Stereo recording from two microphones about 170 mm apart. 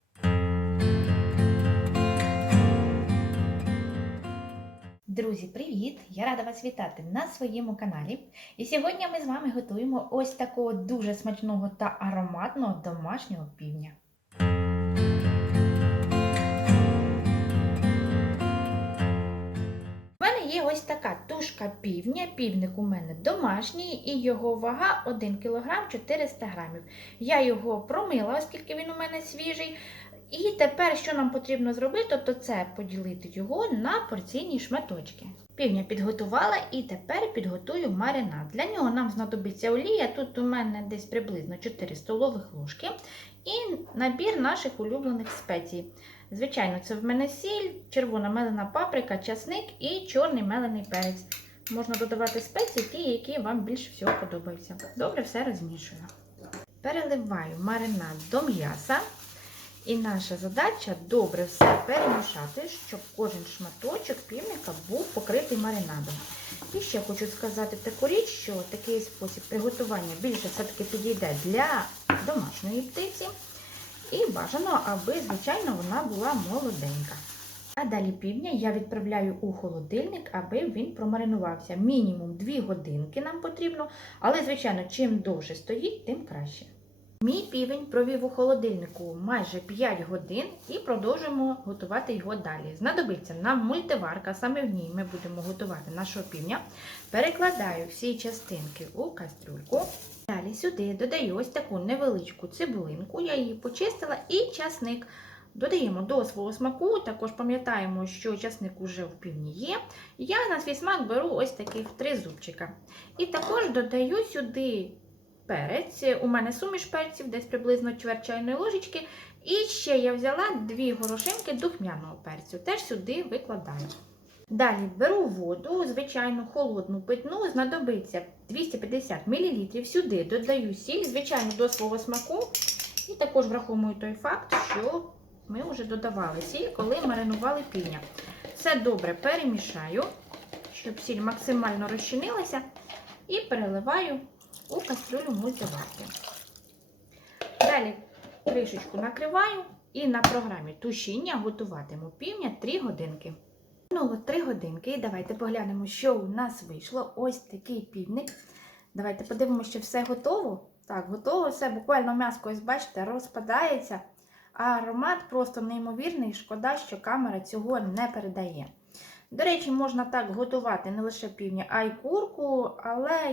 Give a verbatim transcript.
Друзі, привіт! Я рада вас вітати на своєму каналі. І сьогодні ми з вами готуємо ось такого дуже смачного та ароматного домашнього півня. У мене є ось така тушка півня. Півник у мене домашній і його вага один кілограм чотириста грамів. Я його промила, оскільки він у мене свіжий. І тепер, що нам потрібно зробити, то це поділити його на порційні шматочки. Півня підготувала і тепер підготую маринад. Для нього нам знадобиться олія, тут у мене десь приблизно чотири столових ложки. І набір наших улюблених спецій. Звичайно, це в мене сіль, червона мелена паприка, часник і чорний мелений перець. Можна додавати спеції, ті, які вам більше всього подобаються. Добре все розмішую. Переливаю маринад до м'яса. І наша задача добре все перемішати, щоб кожен шматочок півника був покритий маринадом. І ще хочу сказати таку річ, що такий спосіб приготування більше все-таки підійде для домашньої птиці. І бажано, аби, звичайно, вона була молоденька. А далі півня я відправляю у холодильник, аби він промаринувався. Мінімум дві годинки нам потрібно, але, звичайно, чим довше стоїть, тим краще. Мій півень провів у холодильнику майже п'ять годин і продовжуємо готувати його далі. Знадобиться нам мультиварка, саме в ній ми будемо готувати нашого півня. Перекладаю всі частинки у кастрюльку. Далі сюди додаю ось таку невеличку цибулинку, я її почистила, і часник. Додаємо до свого смаку, також пам'ятаємо, що часник уже в півні є. Я на свій смак беру ось таких три зубчика. І також додаю сюди перець, у мене суміш перців, десь приблизно чверть чайної ложечки. І ще я взяла дві горошинки духмяного перцю, теж сюди викладаю. Далі беру воду, звичайну холодну питну, знадобиться двісті п'ятдесят мілілітрів, сюди додаю сіль, звичайно, до свого смаку. І також враховую той факт, що ми вже додавали сіль, коли маринували півня. Все добре перемішаю, щоб сіль максимально розчинилася, і переливаю у кастрюлю мультиварки. Далі кришечку накриваю і на програмі тушіння готуватиму півня три годинки. Ну, три годинки. Давайте поглянемо, що у нас вийшло. Ось такий півник. Давайте подивимося, що все готово. Так, готово все. Буквально м'яско, ось бачите, розпадається. А аромат просто неймовірний. Шкода, що камера цього не передає. До речі, можна так готувати не лише півня, а й курку, але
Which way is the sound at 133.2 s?
20° right (ahead or behind).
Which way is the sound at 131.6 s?
35° right (ahead or behind).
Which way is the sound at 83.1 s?
10° left (ahead or behind).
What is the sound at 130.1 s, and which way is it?
Speech, 20° right (ahead or behind).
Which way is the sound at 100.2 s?
5° right (ahead or behind).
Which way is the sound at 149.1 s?
5° left (ahead or behind).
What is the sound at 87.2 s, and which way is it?
A woman's voice, 10° right (ahead or behind).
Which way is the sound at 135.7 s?
15° right (ahead or behind).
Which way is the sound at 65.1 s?
10° left (ahead or behind).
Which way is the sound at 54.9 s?
10° left (ahead or behind).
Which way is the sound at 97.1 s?
5° left (ahead or behind).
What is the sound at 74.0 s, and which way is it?
Speech, 15° left (ahead or behind).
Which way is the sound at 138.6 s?
10° right (ahead or behind).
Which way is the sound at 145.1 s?
20° right (ahead or behind).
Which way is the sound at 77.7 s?
10° left (ahead or behind).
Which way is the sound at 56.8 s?
Centre (ahead or behind).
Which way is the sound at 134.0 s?
5° right (ahead or behind).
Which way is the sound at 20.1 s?
5° left (ahead or behind).